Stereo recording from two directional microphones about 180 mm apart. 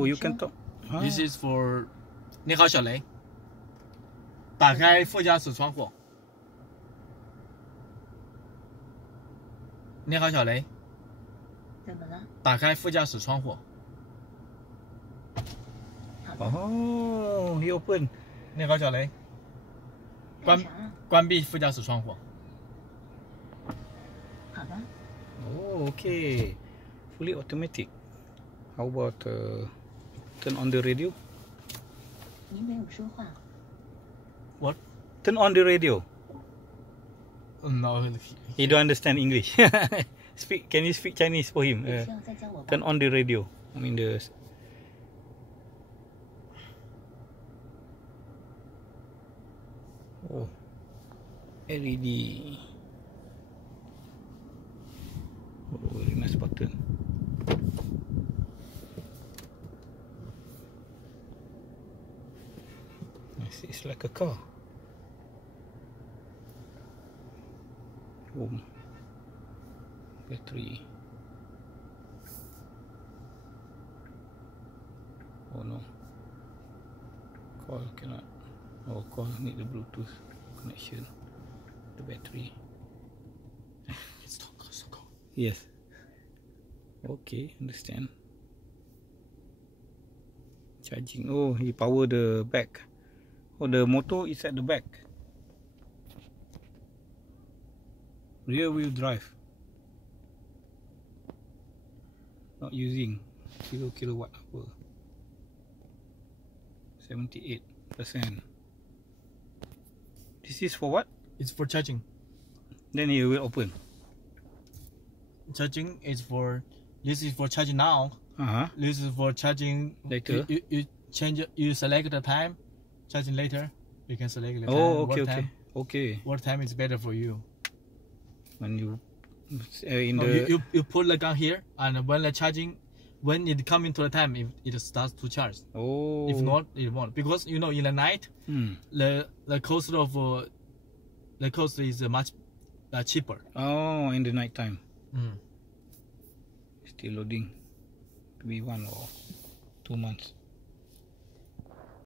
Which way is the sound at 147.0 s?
10° right (ahead or behind).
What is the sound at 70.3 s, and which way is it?
Speech, 25° right (ahead or behind).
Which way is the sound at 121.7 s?
70° left (ahead or behind).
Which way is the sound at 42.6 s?
25° right (ahead or behind).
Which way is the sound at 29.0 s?
10° right (ahead or behind).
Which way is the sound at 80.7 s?
20° right (ahead or behind).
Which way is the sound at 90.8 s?
30° right (ahead or behind).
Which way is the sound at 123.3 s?
85° left.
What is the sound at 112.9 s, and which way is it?
Speech, 10° right (ahead or behind).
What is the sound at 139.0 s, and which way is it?
Speech, 65° left (ahead or behind).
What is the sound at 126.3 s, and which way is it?
Speech, 65° left (ahead or behind).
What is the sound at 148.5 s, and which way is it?
Speech, 15° right (ahead or behind).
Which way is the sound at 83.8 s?
20° right (ahead or behind).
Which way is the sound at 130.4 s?
65° left (ahead or behind).